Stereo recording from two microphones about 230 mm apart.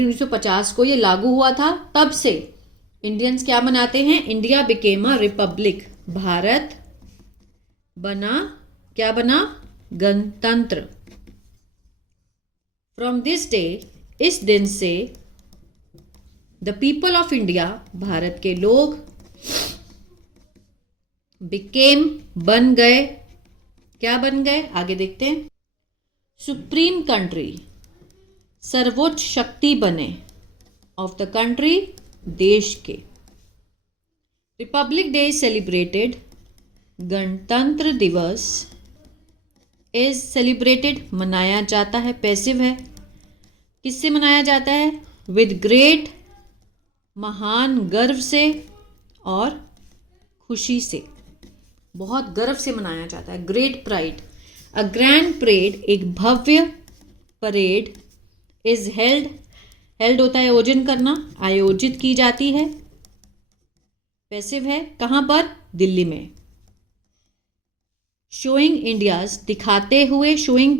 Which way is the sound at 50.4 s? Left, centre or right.
Right.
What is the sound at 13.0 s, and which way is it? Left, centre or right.
Speech, right.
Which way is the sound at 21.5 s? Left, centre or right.
Right.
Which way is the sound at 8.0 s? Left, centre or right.
Right.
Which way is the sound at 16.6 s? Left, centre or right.
Right.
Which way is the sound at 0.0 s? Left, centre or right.
Right.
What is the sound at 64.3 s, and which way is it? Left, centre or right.
Speech, right.